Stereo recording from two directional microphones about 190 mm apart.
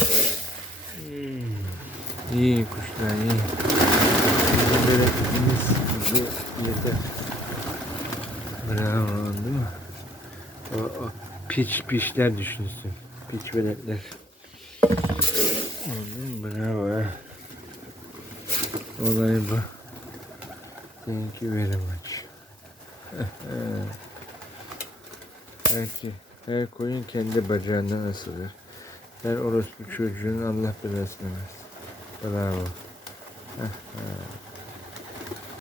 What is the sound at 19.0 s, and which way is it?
Speech, 5° right (ahead or behind).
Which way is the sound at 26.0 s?
30° left (ahead or behind).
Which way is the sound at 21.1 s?
15° left (ahead or behind).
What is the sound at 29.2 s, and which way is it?
Speech, 15° left (ahead or behind).